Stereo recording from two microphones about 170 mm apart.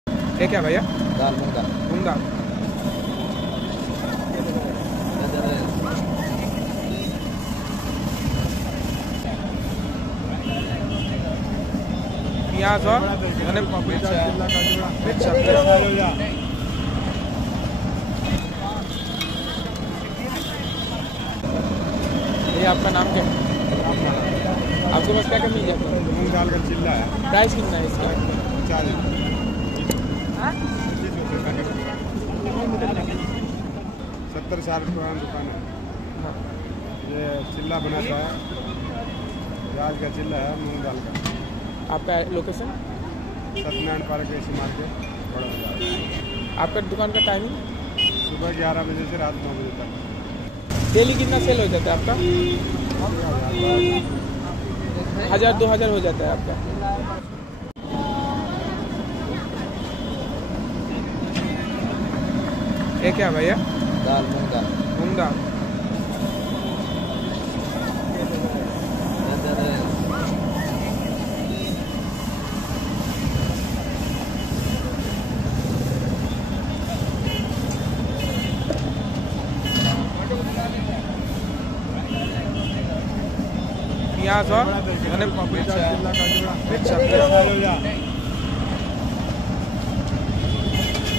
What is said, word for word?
क्या क्या भैया? दाल मूंग दाल मूंग दाल प्याज और धने ये आपका नाम क्या है? आपके पास क्या क्या मिल जाता है? मूंग दाल का चिल्ला है। प्राइस कितना है इसका? चालीस। सत्तर साल पुरानी दुकान है। ये चिल्ला बनाता है, प्याज का चिल्ला है, मूंग दाल का। आपका लोकेशन? सत्यनारायण पार्क ऐसी मार्केट, बड़ा बाजार। आपका दुकान का टाइमिंग? सुबह ग्यारह बजे से रात नौ बजे तक। डेली कितना सेल हो जाता है आपका? हज़ार दो हज़ार हो जाता है आपका। ये क्या भैया? दाल मूंग दाल मूंग दाल प्याज और धने मिर्च।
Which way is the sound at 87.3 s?
35° left (ahead or behind).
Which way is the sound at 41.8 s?
30° left (ahead or behind).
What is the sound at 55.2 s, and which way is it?
Speech, 30° left (ahead or behind).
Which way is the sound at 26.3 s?
55° left (ahead or behind).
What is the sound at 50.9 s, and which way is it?
Speech, 30° left (ahead or behind).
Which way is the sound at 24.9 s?
35° left (ahead or behind).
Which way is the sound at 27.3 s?
30° left (ahead or behind).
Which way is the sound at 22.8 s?
30° left (ahead or behind).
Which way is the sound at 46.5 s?
30° left (ahead or behind).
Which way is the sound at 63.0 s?
Centre (ahead or behind).